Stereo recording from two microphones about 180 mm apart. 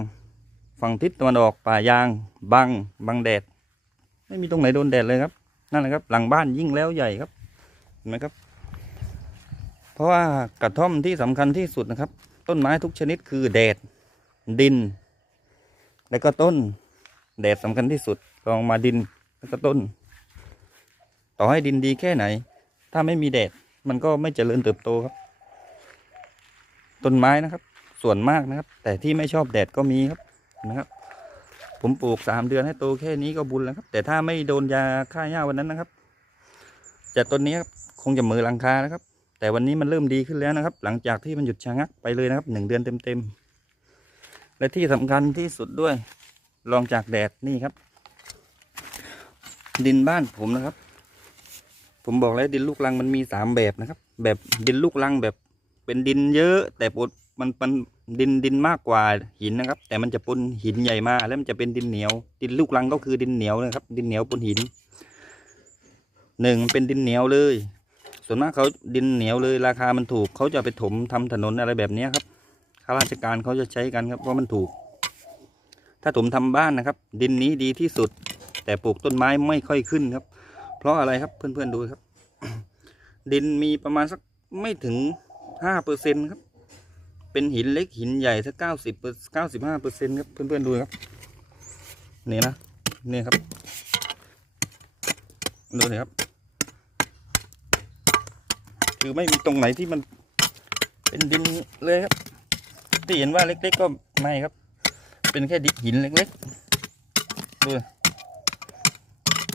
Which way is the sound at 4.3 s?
20° right (ahead or behind).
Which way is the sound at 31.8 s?
10° right (ahead or behind).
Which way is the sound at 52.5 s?
5° left (ahead or behind).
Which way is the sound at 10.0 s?
Centre (ahead or behind).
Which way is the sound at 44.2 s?
10° right (ahead or behind).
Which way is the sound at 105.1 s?
5° left (ahead or behind).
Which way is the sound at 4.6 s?
5° right (ahead or behind).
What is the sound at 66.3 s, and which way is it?
Speech, centre (ahead or behind).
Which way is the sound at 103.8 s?
10° right (ahead or behind).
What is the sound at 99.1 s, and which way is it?
Speech, centre (ahead or behind).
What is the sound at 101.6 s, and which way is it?
Speech, 10° right (ahead or behind).